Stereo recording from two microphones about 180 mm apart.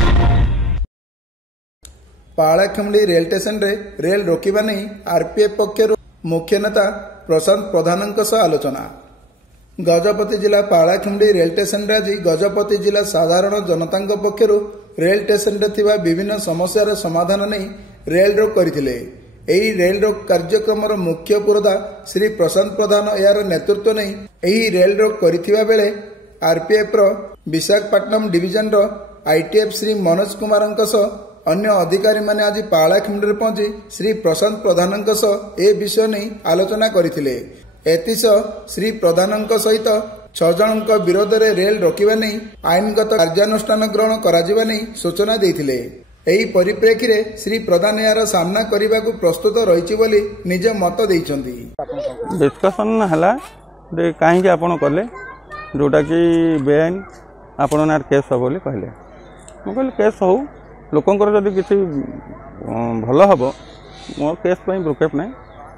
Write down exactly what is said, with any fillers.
पालाखेमुली rail station रे rail रोकिबा नहीं RPF पक्षर मुख्य नेता प्रशांत प्रधान आलोचना। गजपति जिला पालाखेमुली रेल स्टेशन रे आज गजपति जिला साधारण जनता पक्षर रेल स्टेशन रे थिबा विभिन्न समस्यार समाधान नहीं रेल रोक करथिले। एही रेल रोक कार्यक्रम मुख्य पुरोधा श्री प्रशांत प्रधान यार नेतृत्व नहीं एही रेल रोक करिथिबा बेले आरपीएफ रो विशाखापट्टनम डिविजन रो आईटीएफ श्री मनोज कुमार अन्य अधिकारी माने आज पालाखेमुली पहुंची श्री प्रशांत प्रधान ए विषय नहीं आलोचना करथिले। एतिस श्री प्रधान सहित छह जन विरोध में रेल रोकिबा नहीं आईनगत कार्यानुष्ठान ग्रहण कराजिबा नहीं सूचना देथिले। एही परिप्रेक्षी रे श्री प्रधान यार सामना करने को प्रस्तुत रही बोली निज मत देइछंती। डिस्कशन हला कहीं आपण कले जोटा कि बेआईन आपण नार केस हो बोली कहले मो कहले केस हो लोकंकर जदि किसी भल हम मो केस भ्रुक्षेप नहीं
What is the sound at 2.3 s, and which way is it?
A man's voice, 50° left (ahead or behind).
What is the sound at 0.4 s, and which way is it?
Music, centre (ahead or behind).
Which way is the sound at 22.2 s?
50° left (ahead or behind).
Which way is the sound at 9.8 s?
50° left (ahead or behind).